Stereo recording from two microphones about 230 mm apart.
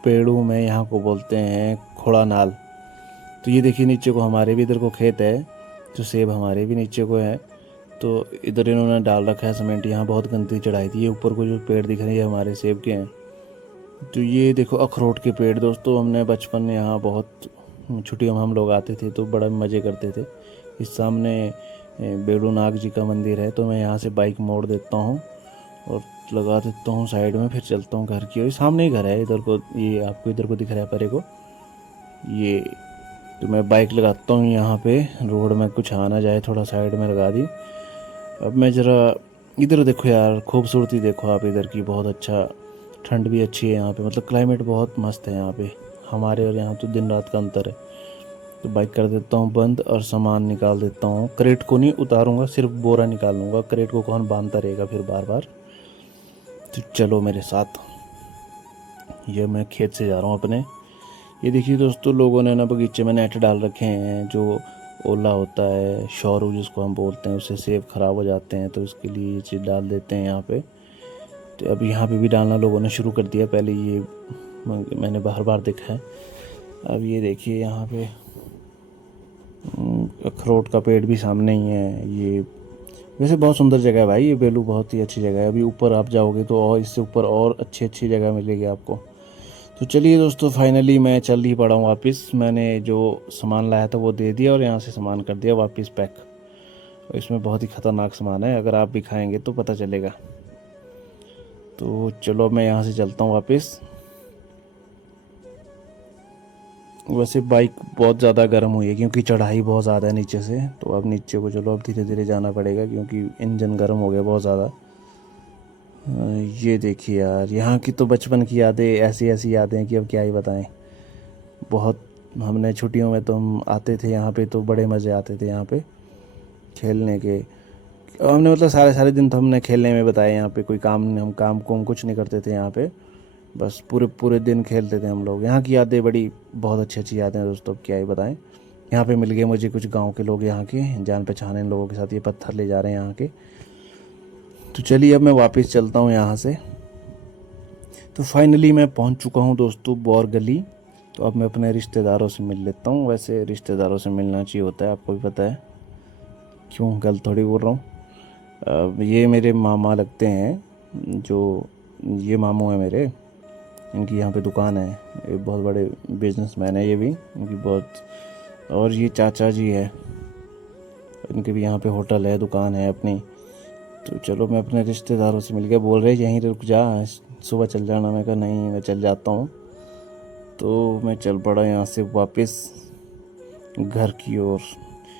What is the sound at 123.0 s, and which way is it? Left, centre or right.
Speech, right.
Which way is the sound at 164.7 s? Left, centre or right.
Right.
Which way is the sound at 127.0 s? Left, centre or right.
Right.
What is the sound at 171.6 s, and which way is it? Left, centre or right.
Speech, right.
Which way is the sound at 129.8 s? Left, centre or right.
Right.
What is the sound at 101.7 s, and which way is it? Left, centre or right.
Speech, right.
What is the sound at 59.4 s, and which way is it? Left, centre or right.
Speech, right.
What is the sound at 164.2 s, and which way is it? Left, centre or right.
Speech, right.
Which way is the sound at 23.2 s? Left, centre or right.
Right.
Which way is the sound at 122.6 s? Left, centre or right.
Right.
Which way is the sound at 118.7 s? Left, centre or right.
Right.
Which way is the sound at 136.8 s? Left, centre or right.
Right.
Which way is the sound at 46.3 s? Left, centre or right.
Right.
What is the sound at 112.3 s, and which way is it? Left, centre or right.
Speech, right.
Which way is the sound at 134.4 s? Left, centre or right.
Right.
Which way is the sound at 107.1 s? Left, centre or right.
Right.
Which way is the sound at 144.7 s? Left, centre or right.
Right.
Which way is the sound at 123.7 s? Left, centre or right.
Right.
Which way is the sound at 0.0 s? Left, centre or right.
Right.